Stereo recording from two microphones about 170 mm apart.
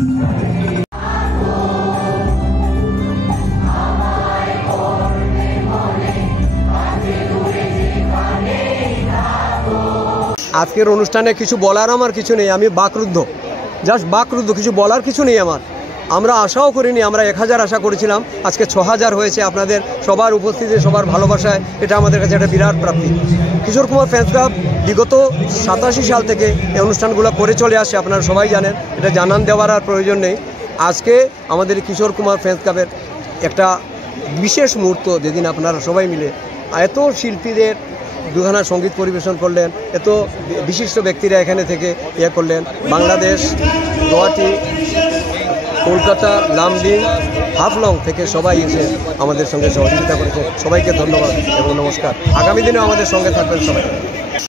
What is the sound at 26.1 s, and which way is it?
A man's voice, 15° right (ahead or behind).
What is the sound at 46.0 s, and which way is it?
A man's voice, centre (ahead or behind).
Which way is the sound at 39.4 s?
15° right (ahead or behind).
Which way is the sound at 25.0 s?
35° right (ahead or behind).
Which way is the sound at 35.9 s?
Centre (ahead or behind).